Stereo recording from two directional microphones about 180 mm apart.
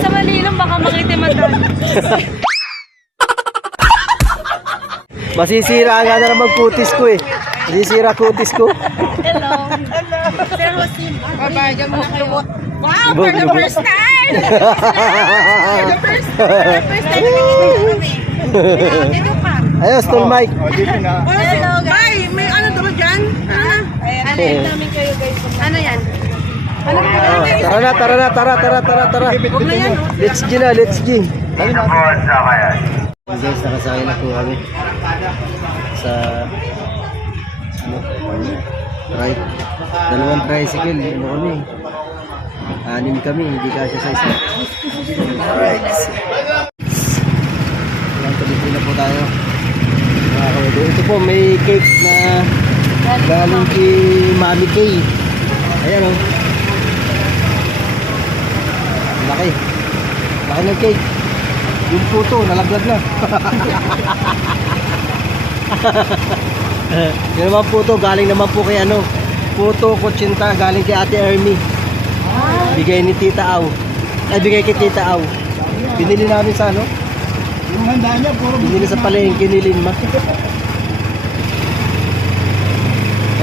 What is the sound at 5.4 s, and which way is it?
Speech, 10° right (ahead or behind).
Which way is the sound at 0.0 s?
10° left (ahead or behind).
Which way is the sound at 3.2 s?
Centre (ahead or behind).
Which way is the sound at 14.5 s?
15° right (ahead or behind).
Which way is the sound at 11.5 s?
70° left (ahead or behind).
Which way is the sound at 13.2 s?
75° left (ahead or behind).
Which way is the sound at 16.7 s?
10° left (ahead or behind).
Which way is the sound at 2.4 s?
Centre (ahead or behind).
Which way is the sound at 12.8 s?
75° left (ahead or behind).